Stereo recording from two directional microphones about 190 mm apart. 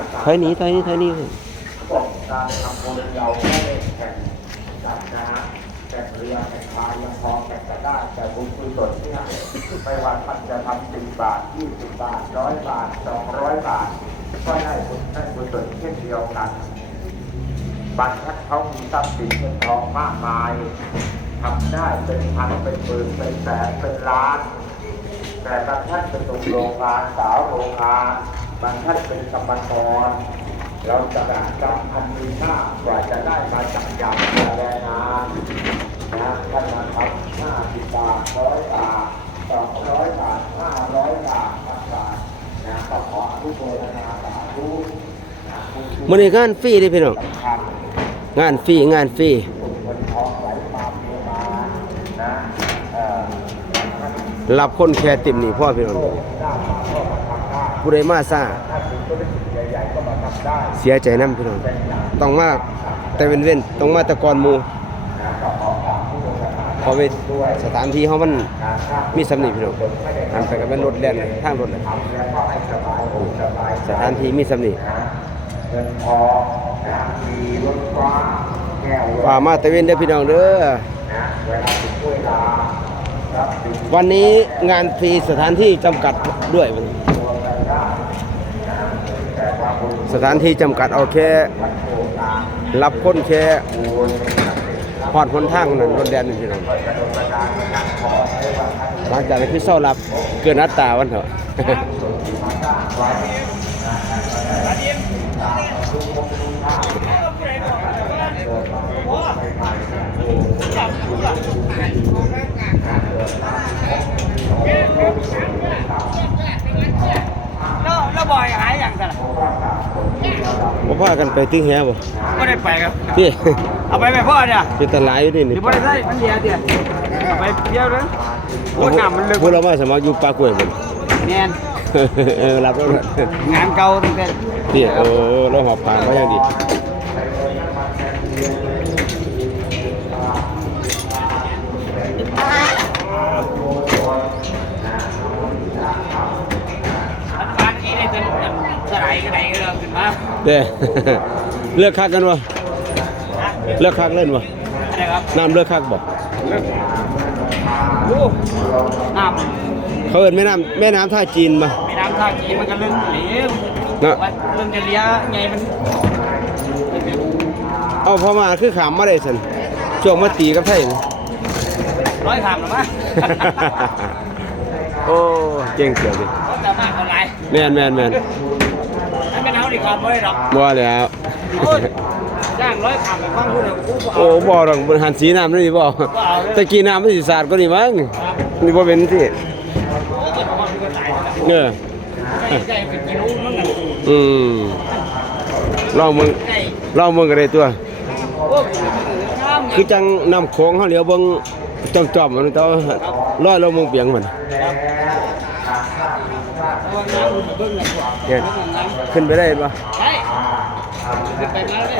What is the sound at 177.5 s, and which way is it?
Speech, 30° right (ahead or behind).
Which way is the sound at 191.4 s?
40° right (ahead or behind).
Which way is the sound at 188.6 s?
10° right (ahead or behind).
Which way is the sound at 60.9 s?
20° right (ahead or behind).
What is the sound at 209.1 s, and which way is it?
Speech, 15° right (ahead or behind).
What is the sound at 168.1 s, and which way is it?
Speech, 35° right (ahead or behind).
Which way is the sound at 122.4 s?
10° right (ahead or behind).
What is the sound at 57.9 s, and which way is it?
A man's voice, 15° right (ahead or behind).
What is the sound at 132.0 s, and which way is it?
Speech, 35° right (ahead or behind).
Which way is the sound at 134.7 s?
40° right (ahead or behind).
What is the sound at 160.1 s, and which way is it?
A man's voice, 40° right (ahead or behind).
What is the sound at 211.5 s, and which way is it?
Speech, 55° right (ahead or behind).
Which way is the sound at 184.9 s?
25° right (ahead or behind).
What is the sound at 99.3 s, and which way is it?
Speech, 30° right (ahead or behind).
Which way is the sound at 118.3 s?
10° right (ahead or behind).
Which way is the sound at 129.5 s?
45° right (ahead or behind).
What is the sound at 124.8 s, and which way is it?
Speech, 50° right (ahead or behind).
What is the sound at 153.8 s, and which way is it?
A man's voice, 40° right (ahead or behind).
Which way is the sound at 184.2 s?
10° right (ahead or behind).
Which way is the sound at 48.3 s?
30° right (ahead or behind).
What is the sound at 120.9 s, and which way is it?
Speech, 35° right (ahead or behind).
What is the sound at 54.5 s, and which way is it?
Speech, 25° right (ahead or behind).